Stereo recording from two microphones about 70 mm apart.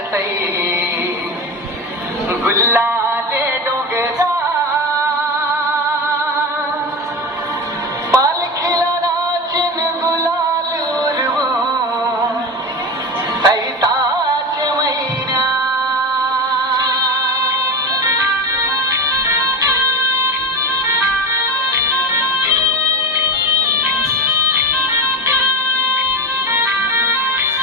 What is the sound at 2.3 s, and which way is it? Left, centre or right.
Speech, right.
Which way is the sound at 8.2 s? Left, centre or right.
Right.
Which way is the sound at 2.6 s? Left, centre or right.
Right.